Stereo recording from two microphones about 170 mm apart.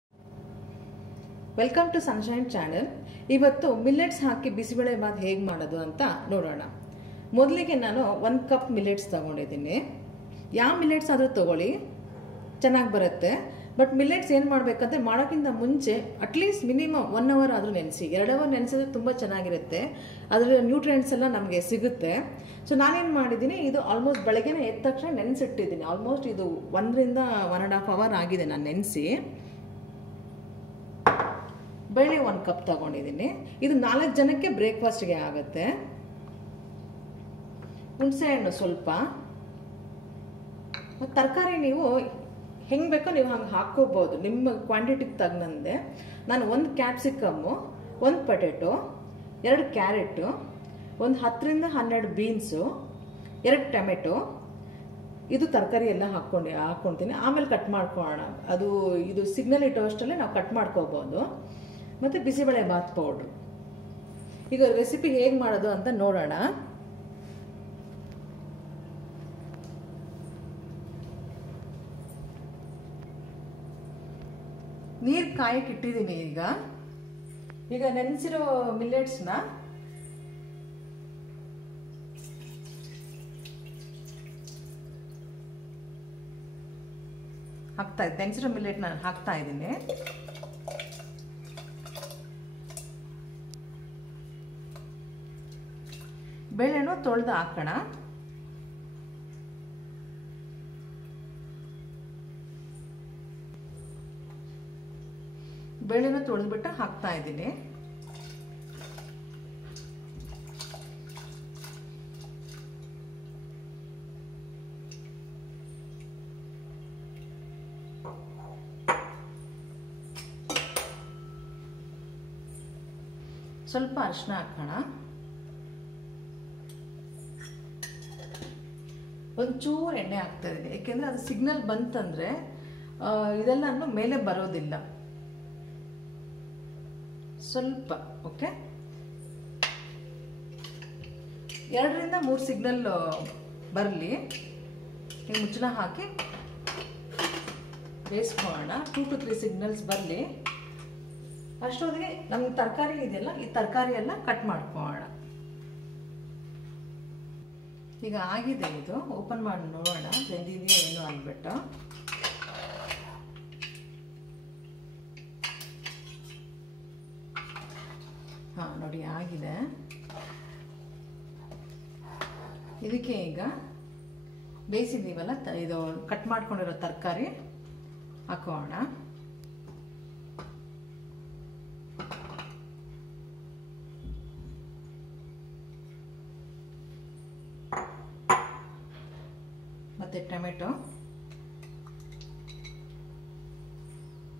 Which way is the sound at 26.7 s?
45° left (ahead or behind).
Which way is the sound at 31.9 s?
50° left (ahead or behind).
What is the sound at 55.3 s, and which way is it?
Speech, 45° left (ahead or behind).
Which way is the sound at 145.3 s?
15° left (ahead or behind).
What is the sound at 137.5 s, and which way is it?
A woman's voice, 25° left (ahead or behind).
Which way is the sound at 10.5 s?
50° left (ahead or behind).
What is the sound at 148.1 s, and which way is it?
A woman's voice, 30° left (ahead or behind).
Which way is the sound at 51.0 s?
50° left (ahead or behind).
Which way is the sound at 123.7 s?
20° left (ahead or behind).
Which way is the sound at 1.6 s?
50° left (ahead or behind).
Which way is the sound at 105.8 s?
15° left (ahead or behind).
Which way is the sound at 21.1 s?
40° left (ahead or behind).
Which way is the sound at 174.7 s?
25° left (ahead or behind).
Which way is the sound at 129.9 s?
30° left (ahead or behind).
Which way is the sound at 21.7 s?
40° left (ahead or behind).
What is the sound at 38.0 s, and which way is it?
A woman's voice, 50° left (ahead or behind).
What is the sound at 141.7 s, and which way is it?
A woman's voice, 25° left (ahead or behind).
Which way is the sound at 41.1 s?
50° left (ahead or behind).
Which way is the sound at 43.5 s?
45° left (ahead or behind).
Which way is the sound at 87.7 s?
10° left (ahead or behind).